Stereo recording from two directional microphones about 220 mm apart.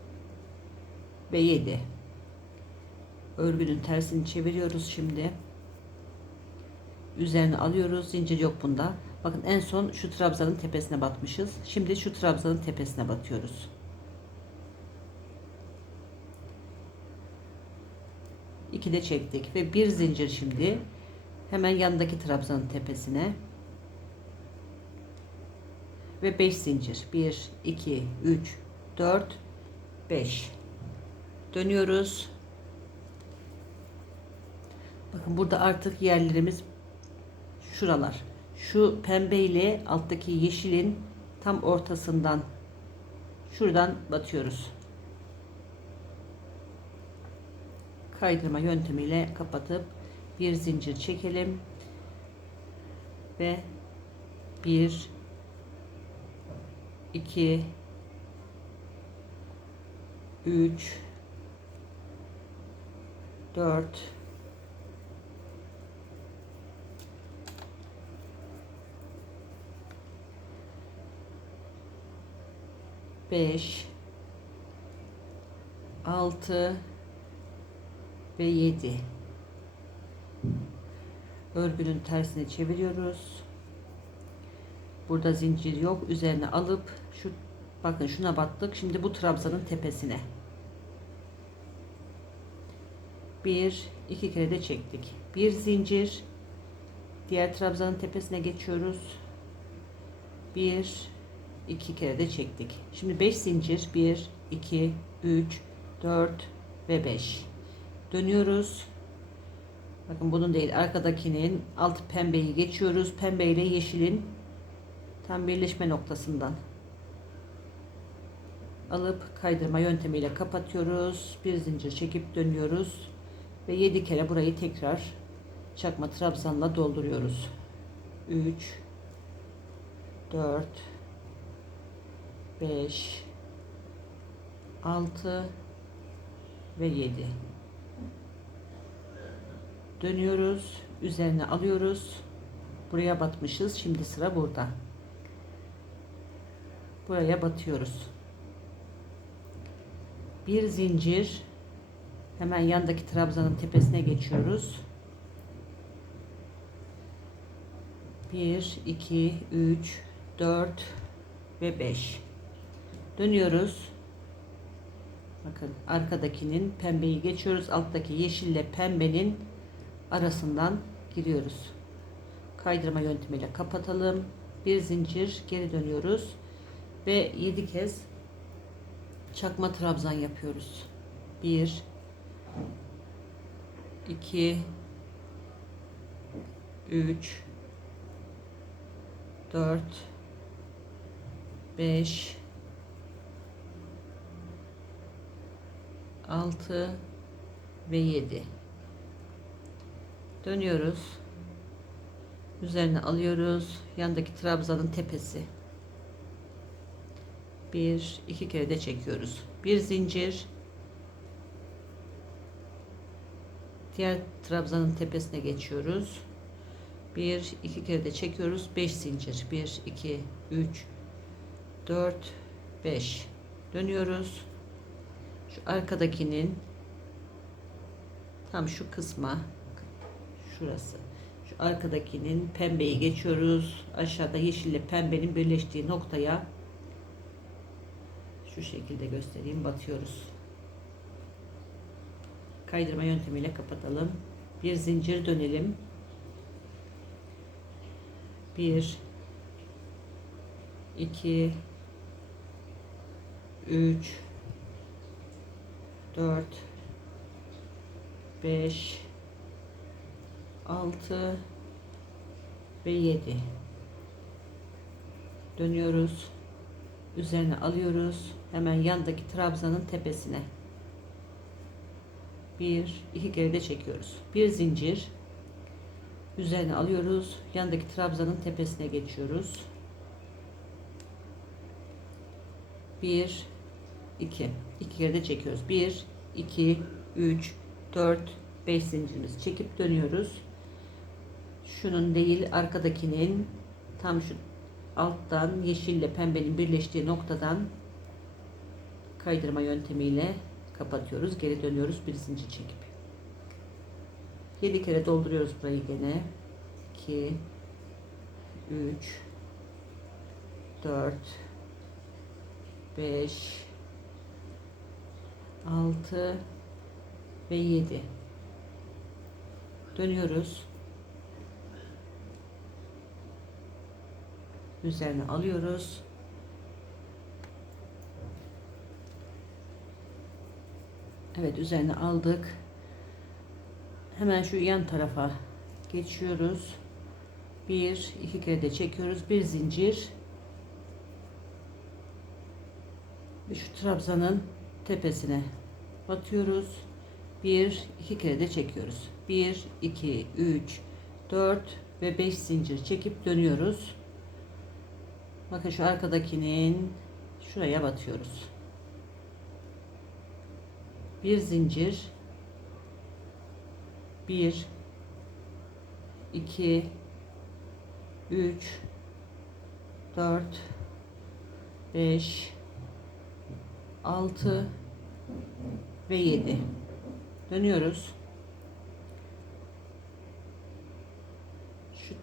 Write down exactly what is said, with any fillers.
ve yedi. Örgünün tersini çeviriyoruz şimdi. Üzerine alıyoruz. Zincir yok bunda. Bakın en son şu trabzanın tepesine batmışız. Şimdi şu trabzanın tepesine batıyoruz. iki de çektik ve bir zincir şimdi hemen yanındaki trabzanın tepesine ve beş zincir. bir iki üç dört beş. Dönüyoruz. Bakın burada artık yerlerimiz şuralar. Şu pembe ile alttaki yeşilin tam ortasından şuradan batıyoruz. Kaydırma yöntemiyle kapatıp bir zincir çekelim ve bir iki üç dört beş altı ve yedi. Örgünün tersini çeviriyoruz. Burada zincir yok. Üzerine alıp şu bakın şuna battık. Şimdi bu trabzanın tepesine. Bir, iki kere de çektik. Bir zincir. Diğer trabzanın tepesine geçiyoruz. Bir, iki kere de çektik. Şimdi beş zincir. bir, iki, üç, dört ve beş. Dönüyoruz. Bakın bunun değil, arkadakinin alt pembeyi geçiyoruz. Pembe ile yeşilin tam birleşme noktasından alıp kaydırma yöntemiyle kapatıyoruz. Bir zincir çekip dönüyoruz ve yedi kere burayı tekrar çakma trabzanla dolduruyoruz. üç dört beş altı ve yedi. Dönüyoruz. Üzerine alıyoruz. Buraya batmışız. Şimdi sıra burada. Buraya batıyoruz. Bir zincir. Hemen yandaki trabzanın tepesine geçiyoruz. bir, iki, üç, dört ve beş. Dönüyoruz. Bakın arkadakinin pembeyi geçiyoruz. Alttaki yeşille pembenin arasından giriyoruz. Kaydırma yöntemiyle kapatalım. Bir zincir geri dönüyoruz ve yedi kez çakma trabzan yapıyoruz. bir iki üç dört beş altı ve yedi. Dönüyoruz. Üzerine alıyoruz. Yandaki trabzanın tepesi. bir iki kere de çekiyoruz. Bir zincir. Diğer trabzanın tepesine geçiyoruz. bir iki kere de çekiyoruz. beş zincir. bir iki üç dört beş. Dönüyoruz. Şu arkadakinin tam şu kısma, şurası. Şu arkadakinin pembeyi geçiyoruz. Aşağıda yeşille pembenin birleştiği noktaya şu şekilde göstereyim. Batıyoruz. Kaydırma yöntemiyle kapatalım. Bir zincir dönelim. bir iki üç dört beş altı ve yedi. Dönüyoruz. Üzerine alıyoruz. Hemen yandaki trabzanın tepesine. bir iki kere de çekiyoruz. Bir zincir. Üzerine alıyoruz. Yandaki trabzanın tepesine geçiyoruz. bir iki. iki kere de çekiyoruz. bir iki üç dört beş zincirimizi çekip dönüyoruz. Şunun değil, arkadakinin tam şu alttan yeşille pembenin birleştiği noktadan kaydırma yöntemiyle kapatıyoruz. Geri dönüyoruz bir zincir çekip. yedi kere dolduruyoruz burayı gene. iki üç dört beş altı ve yedi. Dönüyoruz. Üzerine alıyoruz. Evet, üzerine aldık. Hemen şu yan tarafa geçiyoruz. bir iki kere de çekiyoruz. Bir zincir. Şu trabzanın tepesine batıyoruz. bir iki kere de çekiyoruz. bir iki üç dört ve beş zincir çekip dönüyoruz. Bakın şu arkadakinin şuraya batıyoruz. Bir zincir. bir iki üç dört beş altı ve yedi. Dönüyoruz. Şu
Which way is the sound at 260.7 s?
25° left (ahead or behind).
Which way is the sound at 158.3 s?
20° left (ahead or behind).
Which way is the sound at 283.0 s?
25° left (ahead or behind).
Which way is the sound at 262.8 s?
25° left (ahead or behind).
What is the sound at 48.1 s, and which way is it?
Speech, 25° left (ahead or behind).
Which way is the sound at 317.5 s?
20° left (ahead or behind).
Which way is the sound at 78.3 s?
20° left (ahead or behind).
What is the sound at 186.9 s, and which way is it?
Speech, 5° right (ahead or behind).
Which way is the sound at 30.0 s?
10° left (ahead or behind).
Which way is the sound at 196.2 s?
Centre (ahead or behind).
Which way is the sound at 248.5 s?
30° left (ahead or behind).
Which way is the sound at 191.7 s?
Centre (ahead or behind).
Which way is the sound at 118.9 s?
20° left (ahead or behind).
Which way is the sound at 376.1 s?
20° left (ahead or behind).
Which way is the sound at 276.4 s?
25° left (ahead or behind).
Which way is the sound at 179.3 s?
25° left (ahead or behind).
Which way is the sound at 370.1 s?
20° left (ahead or behind).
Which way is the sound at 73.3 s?
20° left (ahead or behind).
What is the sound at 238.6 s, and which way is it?
Speech, 35° left (ahead or behind).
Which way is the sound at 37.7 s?
25° left (ahead or behind).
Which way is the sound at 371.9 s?
20° left (ahead or behind).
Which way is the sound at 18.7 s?
20° left (ahead or behind).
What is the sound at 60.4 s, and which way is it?
Speech, 25° left (ahead or behind).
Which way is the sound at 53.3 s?
25° left (ahead or behind).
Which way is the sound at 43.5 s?
25° left (ahead or behind).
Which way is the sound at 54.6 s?
25° left (ahead or behind).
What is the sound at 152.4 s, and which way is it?
Speech, 20° left (ahead or behind).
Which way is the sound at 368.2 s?
20° left (ahead or behind).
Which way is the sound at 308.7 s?
15° left (ahead or behind).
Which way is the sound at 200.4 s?
Centre (ahead or behind).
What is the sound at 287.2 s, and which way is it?
Speech, 5° left (ahead or behind).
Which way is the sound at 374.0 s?
20° left (ahead or behind).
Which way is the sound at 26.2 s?
20° left (ahead or behind).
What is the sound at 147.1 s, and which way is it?
Speech, 20° left (ahead or behind).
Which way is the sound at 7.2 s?
20° left (ahead or behind).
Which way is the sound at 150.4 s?
20° left (ahead or behind).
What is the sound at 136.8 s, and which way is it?
Speech, 20° left (ahead or behind).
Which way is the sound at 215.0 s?
Centre (ahead or behind).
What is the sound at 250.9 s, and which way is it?
Speech, 25° left (ahead or behind).